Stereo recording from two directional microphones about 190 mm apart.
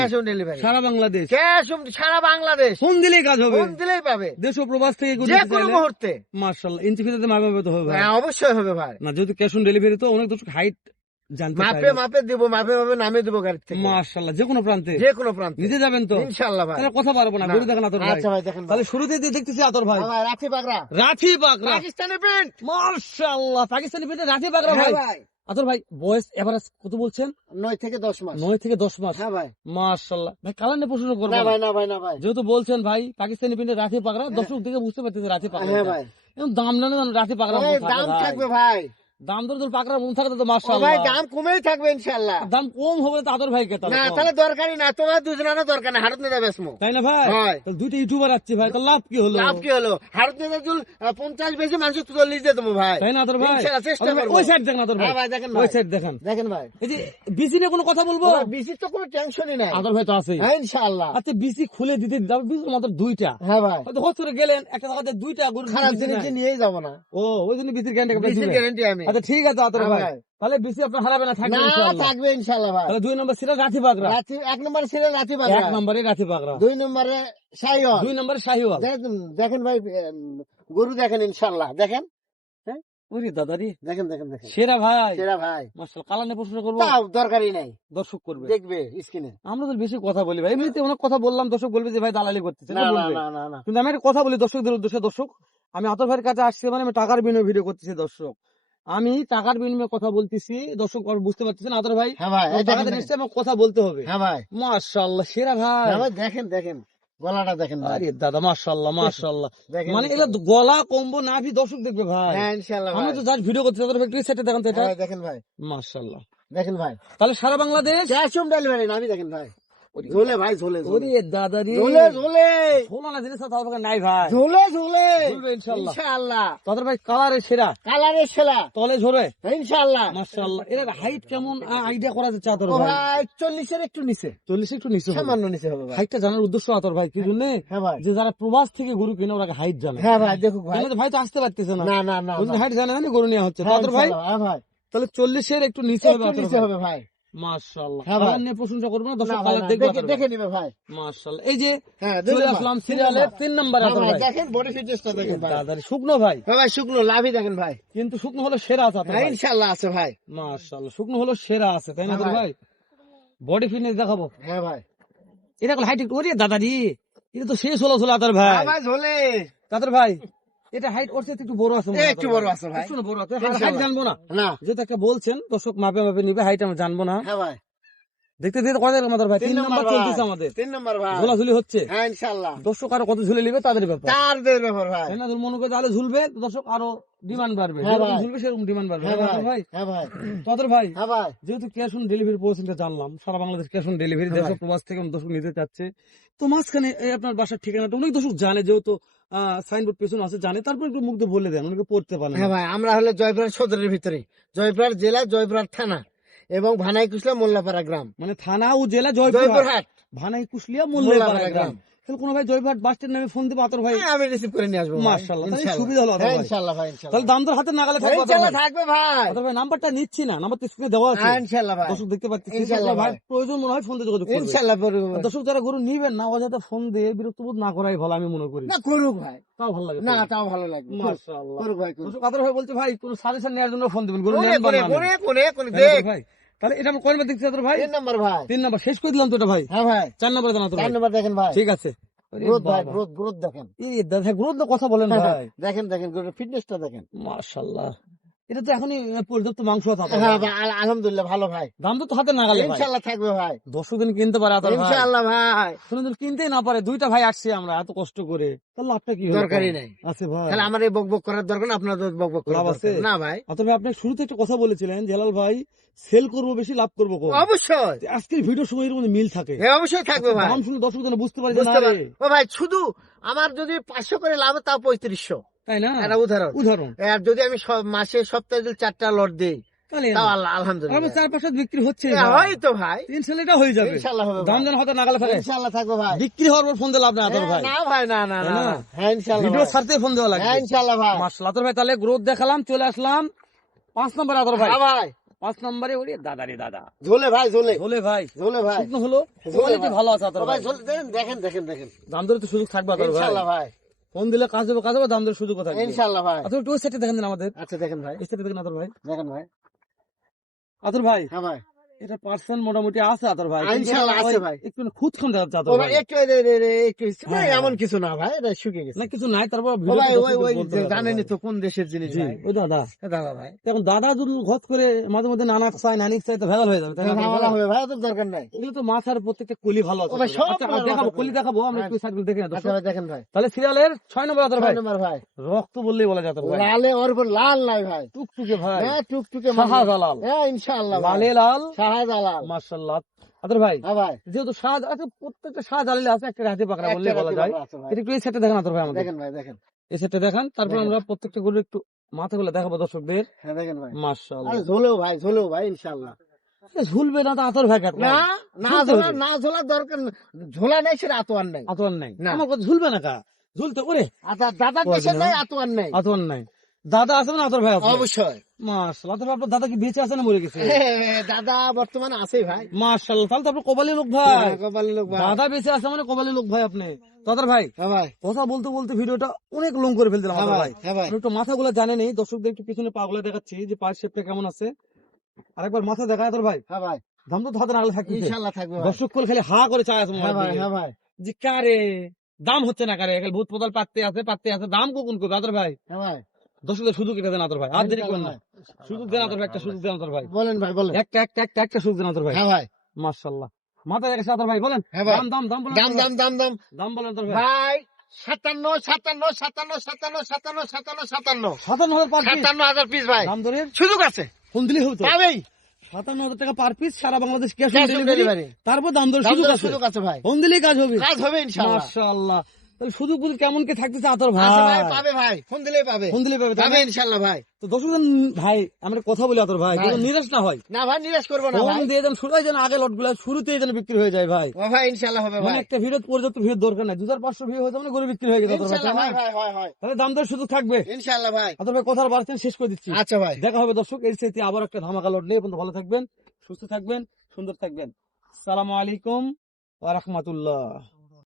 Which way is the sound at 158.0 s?
30° left (ahead or behind).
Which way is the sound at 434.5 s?
60° right (ahead or behind).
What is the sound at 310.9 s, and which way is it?
A man's voice, 35° left (ahead or behind).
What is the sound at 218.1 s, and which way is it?
A man's voice, 15° left (ahead or behind).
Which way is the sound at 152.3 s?
25° left (ahead or behind).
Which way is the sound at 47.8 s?
40° left (ahead or behind).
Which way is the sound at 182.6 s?
15° left (ahead or behind).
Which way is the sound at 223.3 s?
35° left (ahead or behind).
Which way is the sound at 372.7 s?
40° left (ahead or behind).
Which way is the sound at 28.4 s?
30° left (ahead or behind).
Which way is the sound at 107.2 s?
10° left (ahead or behind).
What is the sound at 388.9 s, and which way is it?
Speech, 35° left (ahead or behind).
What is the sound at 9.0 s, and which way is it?
A man's voice, 50° left (ahead or behind).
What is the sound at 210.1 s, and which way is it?
A man's voice, 35° left (ahead or behind).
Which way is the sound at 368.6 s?
30° left (ahead or behind).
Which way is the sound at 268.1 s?
40° left (ahead or behind).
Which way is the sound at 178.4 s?
15° left (ahead or behind).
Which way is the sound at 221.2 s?
20° left (ahead or behind).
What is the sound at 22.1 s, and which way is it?
Speech, 10° left (ahead or behind).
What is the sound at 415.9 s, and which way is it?
A man's voice, 40° left (ahead or behind).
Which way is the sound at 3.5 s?
Centre (ahead or behind).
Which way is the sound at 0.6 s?
55° left (ahead or behind).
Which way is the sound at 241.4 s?
25° left (ahead or behind).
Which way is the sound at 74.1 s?
15° left (ahead or behind).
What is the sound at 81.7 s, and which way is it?
A man's voice, centre (ahead or behind).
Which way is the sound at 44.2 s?
Centre (ahead or behind).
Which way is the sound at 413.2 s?
15° left (ahead or behind).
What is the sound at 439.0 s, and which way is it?
A man's voice, 60° right (ahead or behind).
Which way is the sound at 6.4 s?
55° left (ahead or behind).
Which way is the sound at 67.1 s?
35° left (ahead or behind).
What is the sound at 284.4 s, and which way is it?
Speech, 55° left (ahead or behind).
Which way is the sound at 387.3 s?
40° left (ahead or behind).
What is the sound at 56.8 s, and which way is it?
A man's voice, 35° left (ahead or behind).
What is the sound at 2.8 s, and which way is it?
Speech, 55° left (ahead or behind).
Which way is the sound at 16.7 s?
55° left (ahead or behind).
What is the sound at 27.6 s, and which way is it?
Speech, 15° left (ahead or behind).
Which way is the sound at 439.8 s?
40° left (ahead or behind).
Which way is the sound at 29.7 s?
30° left (ahead or behind).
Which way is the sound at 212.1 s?
35° left (ahead or behind).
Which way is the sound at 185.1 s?
30° left (ahead or behind).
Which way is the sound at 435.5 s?
35° left (ahead or behind).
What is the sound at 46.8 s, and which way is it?
A man's voice, 40° left (ahead or behind).